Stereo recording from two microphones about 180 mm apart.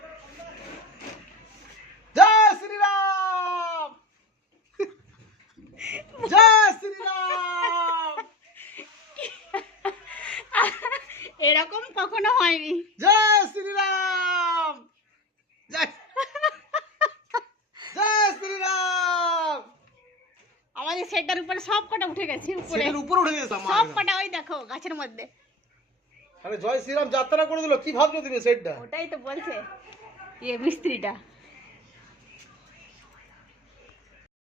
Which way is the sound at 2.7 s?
15° left (ahead or behind).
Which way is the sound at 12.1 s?
Centre (ahead or behind).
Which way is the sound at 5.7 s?
5° right (ahead or behind).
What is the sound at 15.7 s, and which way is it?
Snicker, 5° right (ahead or behind).